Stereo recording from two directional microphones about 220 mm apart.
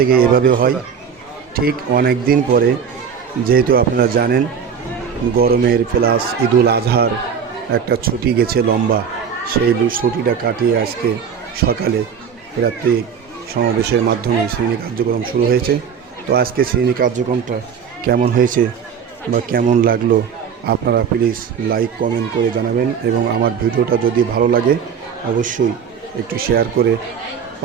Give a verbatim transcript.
থেকে এভাবে হয়। ঠিক অনেক দিন পরে, যেহেতু আপনারা জানেন গরমের প্লাস ঈদুল আজহার একটা ছুটি গেছে লম্বা, সেই ছুটিটা কাটিয়ে আজকে সকালে রাত্রি সমাবেশের মাধ্যমে শ্রেণী কার্যক্রম শুরু হয়েছে। তো আজকে শ্রেণী কার্যক্রমটা কেমন হয়েছে বা কেমন লাগলো আপনারা প্লিজ লাইক কমেন্ট করে জানাবেন, এবং আমার ভিডিওটা যদি ভালো লাগে অবশ্যই একটু শেয়ার করে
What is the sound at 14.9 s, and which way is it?
A man's voice, 40° right (ahead or behind).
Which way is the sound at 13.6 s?
45° right (ahead or behind).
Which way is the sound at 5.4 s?
40° right (ahead or behind).